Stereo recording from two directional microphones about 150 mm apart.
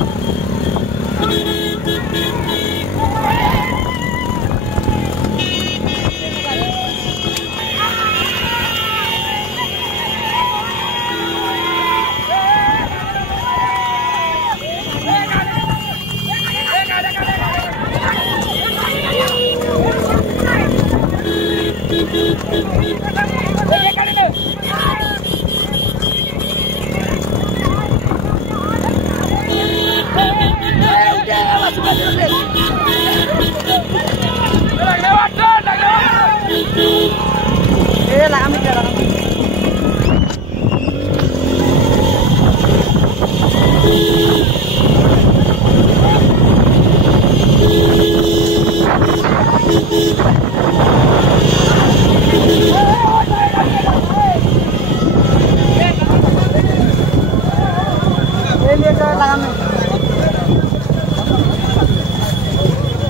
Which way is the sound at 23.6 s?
35° left (ahead or behind).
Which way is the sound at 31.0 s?
55° left (ahead or behind).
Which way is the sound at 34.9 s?
25° left (ahead or behind).